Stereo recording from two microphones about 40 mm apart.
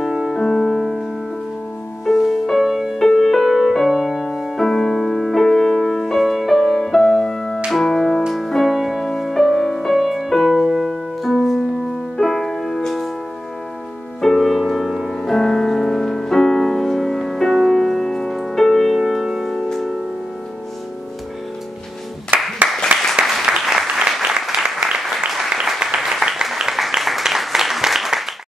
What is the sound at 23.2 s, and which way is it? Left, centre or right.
Applause, right.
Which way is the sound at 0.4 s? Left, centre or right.
Centre.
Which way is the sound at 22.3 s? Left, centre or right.
Right.